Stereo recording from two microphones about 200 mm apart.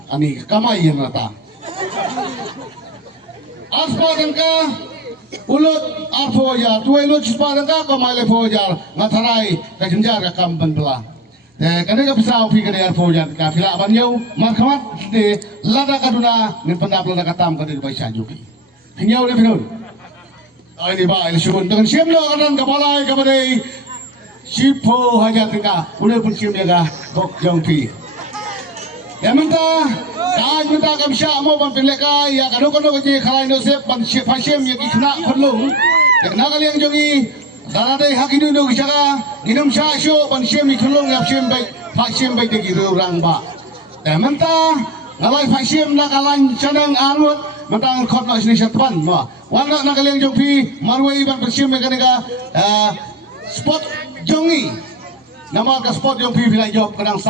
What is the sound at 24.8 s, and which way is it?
A man's voice, 50° right (ahead or behind).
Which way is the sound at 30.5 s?
50° right (ahead or behind).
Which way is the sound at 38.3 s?
55° right (ahead or behind).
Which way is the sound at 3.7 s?
50° right (ahead or behind).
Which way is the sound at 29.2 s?
50° right (ahead or behind).